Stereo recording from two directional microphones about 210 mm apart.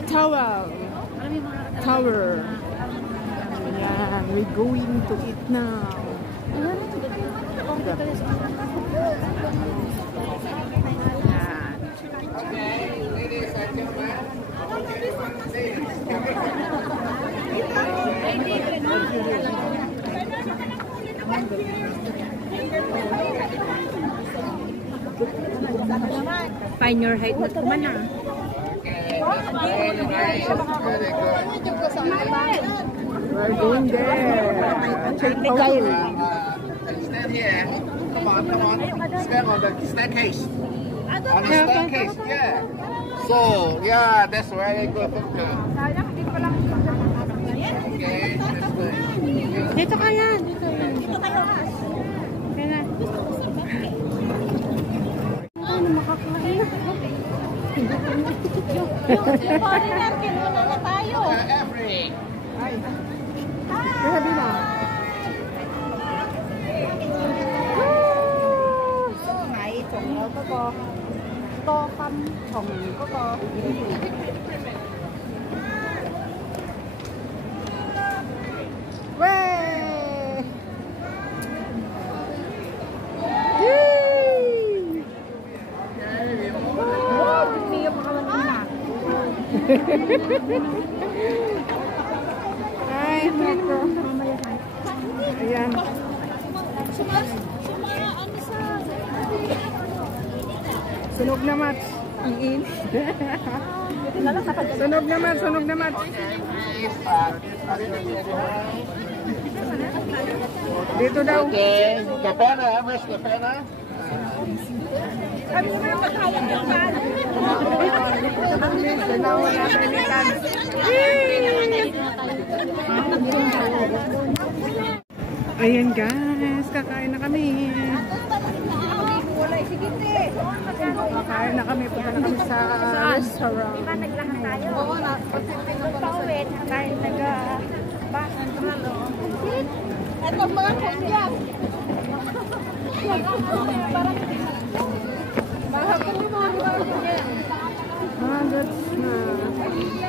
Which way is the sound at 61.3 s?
50° left (ahead or behind).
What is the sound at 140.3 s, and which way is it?
Speech, 20° right (ahead or behind).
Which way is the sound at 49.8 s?
40° left (ahead or behind).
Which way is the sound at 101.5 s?
5° left (ahead or behind).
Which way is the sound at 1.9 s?
30° left (ahead or behind).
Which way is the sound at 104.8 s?
10° left (ahead or behind).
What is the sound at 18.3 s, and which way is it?
Speech, 30° right (ahead or behind).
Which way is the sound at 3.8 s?
20° left (ahead or behind).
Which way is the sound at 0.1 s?
30° left (ahead or behind).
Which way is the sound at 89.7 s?
10° right (ahead or behind).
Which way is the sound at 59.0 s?
15° right (ahead or behind).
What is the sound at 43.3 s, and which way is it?
Speech, 40° left (ahead or behind).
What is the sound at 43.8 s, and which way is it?
Speech, 15° left (ahead or behind).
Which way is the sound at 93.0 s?
Centre (ahead or behind).